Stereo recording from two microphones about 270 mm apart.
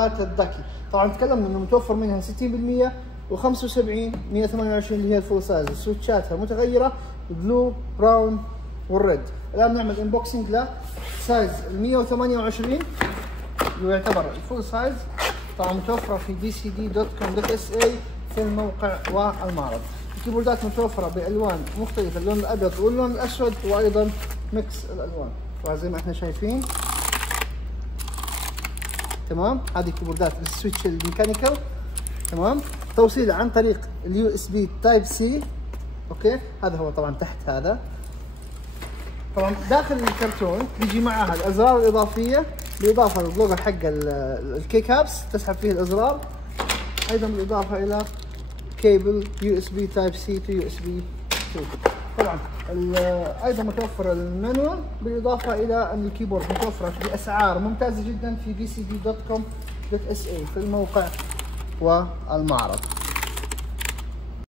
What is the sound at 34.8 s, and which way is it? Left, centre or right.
Speech, centre.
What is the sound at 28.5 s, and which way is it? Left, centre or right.
Computer keyboard, centre.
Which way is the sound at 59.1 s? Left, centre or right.
Centre.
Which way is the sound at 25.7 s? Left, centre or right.
Centre.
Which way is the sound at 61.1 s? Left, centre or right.
Centre.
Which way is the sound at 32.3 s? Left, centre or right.
Centre.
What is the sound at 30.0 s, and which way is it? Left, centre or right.
Speech, centre.